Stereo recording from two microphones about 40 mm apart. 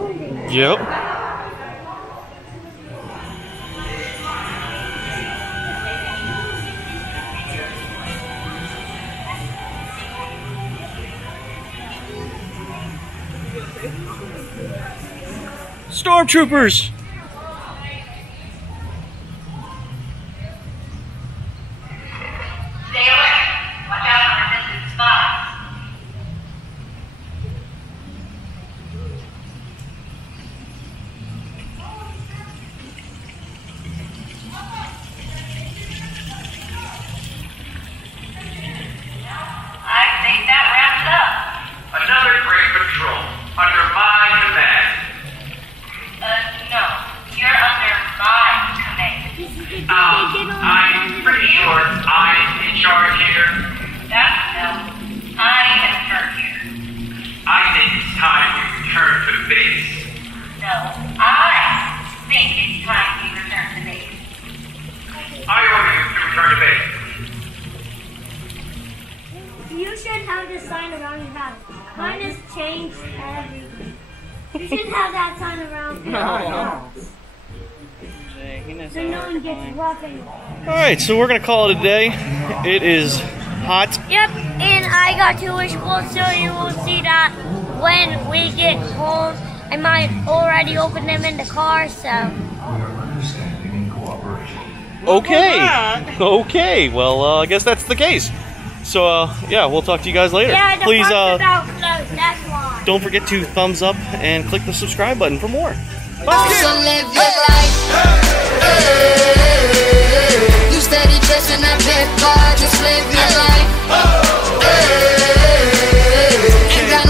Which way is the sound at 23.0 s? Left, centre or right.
Centre.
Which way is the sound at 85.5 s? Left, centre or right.
Centre.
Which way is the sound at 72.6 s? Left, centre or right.
Right.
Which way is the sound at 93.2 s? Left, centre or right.
Right.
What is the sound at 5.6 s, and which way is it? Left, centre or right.
Music, left.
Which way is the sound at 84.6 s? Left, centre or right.
Left.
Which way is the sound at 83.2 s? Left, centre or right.
Centre.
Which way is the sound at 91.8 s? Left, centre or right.
Centre.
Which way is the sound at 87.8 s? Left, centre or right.
Centre.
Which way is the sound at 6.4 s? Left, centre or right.
Left.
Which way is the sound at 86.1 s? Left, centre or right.
Right.